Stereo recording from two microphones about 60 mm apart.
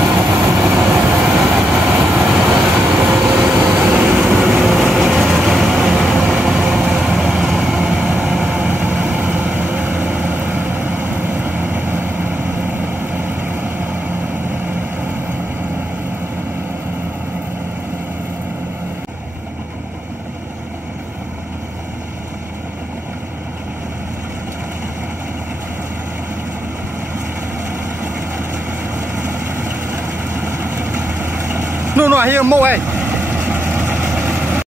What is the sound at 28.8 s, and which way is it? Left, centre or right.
Vehicle, right.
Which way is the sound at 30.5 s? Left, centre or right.
Right.